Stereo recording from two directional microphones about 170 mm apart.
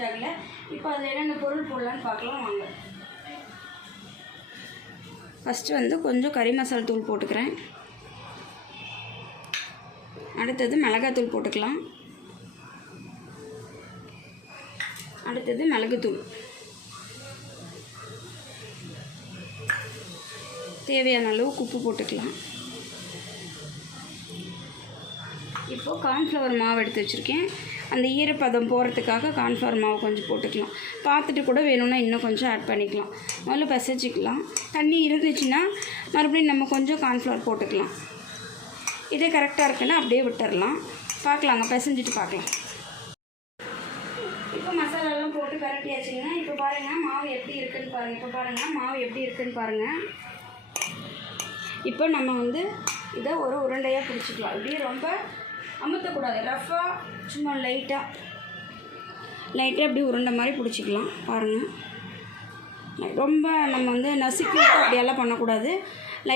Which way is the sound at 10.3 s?
70° left (ahead or behind).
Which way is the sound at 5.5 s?
75° left (ahead or behind).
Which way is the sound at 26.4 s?
70° left (ahead or behind).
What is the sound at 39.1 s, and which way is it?
A woman's voice, 75° left (ahead or behind).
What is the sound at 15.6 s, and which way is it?
A woman's voice, 75° left (ahead or behind).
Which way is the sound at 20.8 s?
85° left.